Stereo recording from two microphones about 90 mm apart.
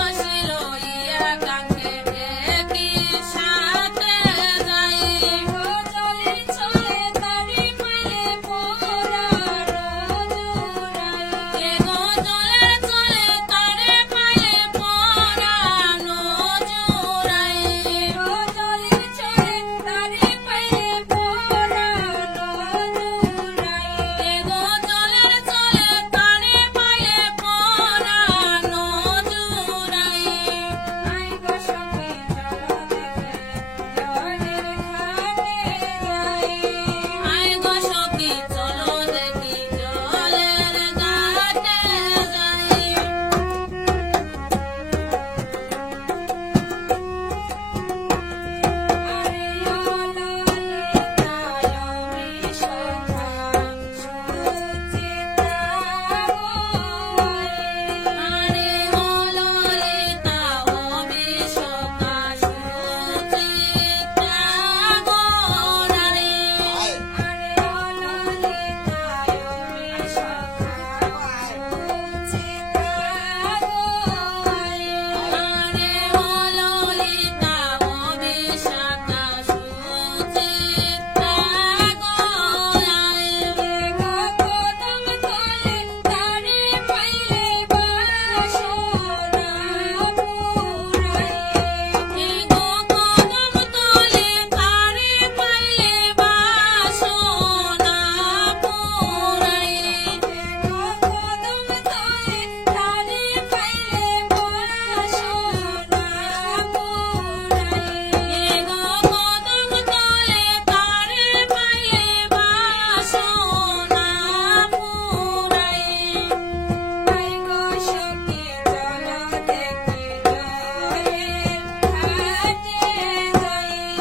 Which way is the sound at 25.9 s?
Centre (ahead or behind).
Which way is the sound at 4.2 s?
Centre (ahead or behind).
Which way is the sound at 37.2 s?
Centre (ahead or behind).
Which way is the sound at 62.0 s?
25° right (ahead or behind).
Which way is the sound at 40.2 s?
20° right (ahead or behind).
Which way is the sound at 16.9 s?
Centre (ahead or behind).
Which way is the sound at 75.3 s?
20° right (ahead or behind).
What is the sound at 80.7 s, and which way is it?
Music, 10° right (ahead or behind).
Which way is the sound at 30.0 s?
Centre (ahead or behind).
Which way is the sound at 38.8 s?
15° right (ahead or behind).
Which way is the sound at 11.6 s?
5° left (ahead or behind).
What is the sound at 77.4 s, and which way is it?
Music, 20° right (ahead or behind).